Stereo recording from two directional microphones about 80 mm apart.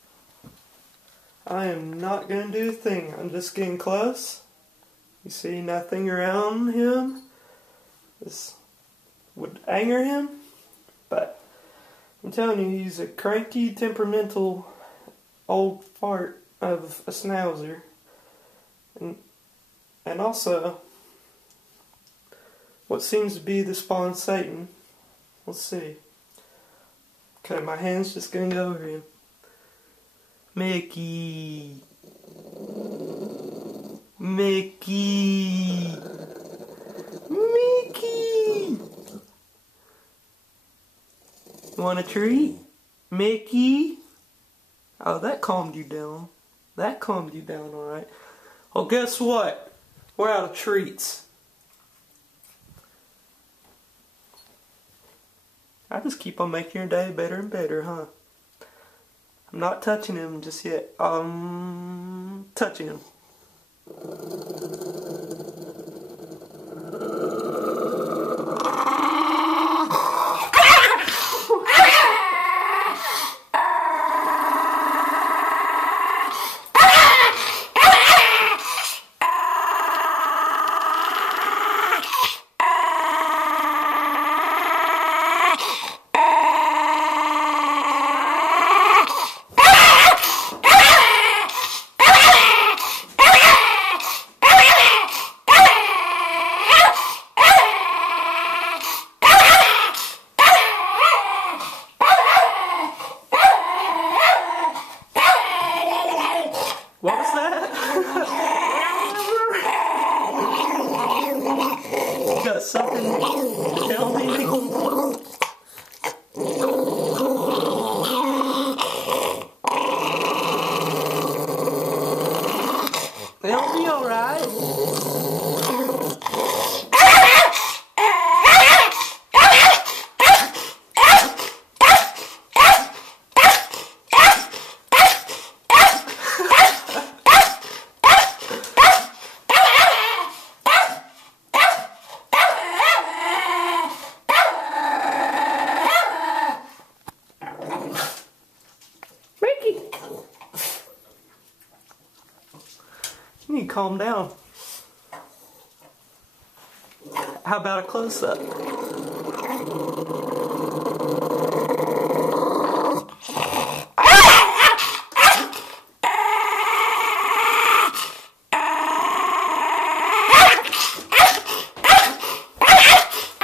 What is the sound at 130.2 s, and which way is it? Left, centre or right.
Zipper, centre.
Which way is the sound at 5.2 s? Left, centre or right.
Centre.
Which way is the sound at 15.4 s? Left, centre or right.
Left.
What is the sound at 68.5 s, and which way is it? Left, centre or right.
Dog, centre.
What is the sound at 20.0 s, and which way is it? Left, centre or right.
Speech, centre.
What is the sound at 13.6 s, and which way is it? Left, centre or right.
Speech, left.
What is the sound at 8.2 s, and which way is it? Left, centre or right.
Speech, centre.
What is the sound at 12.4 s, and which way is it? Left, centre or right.
Speech, centre.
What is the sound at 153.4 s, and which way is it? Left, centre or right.
Speech, centre.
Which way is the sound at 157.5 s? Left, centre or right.
Centre.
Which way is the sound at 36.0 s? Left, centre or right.
Centre.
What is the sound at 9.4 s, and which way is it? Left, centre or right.
Speech, centre.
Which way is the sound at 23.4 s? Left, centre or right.
Centre.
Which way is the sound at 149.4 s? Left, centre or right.
Centre.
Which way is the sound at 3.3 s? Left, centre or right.
Centre.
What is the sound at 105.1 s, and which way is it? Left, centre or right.
Dog, centre.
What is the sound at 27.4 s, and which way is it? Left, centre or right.
Speech, centre.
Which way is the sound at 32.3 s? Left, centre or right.
Centre.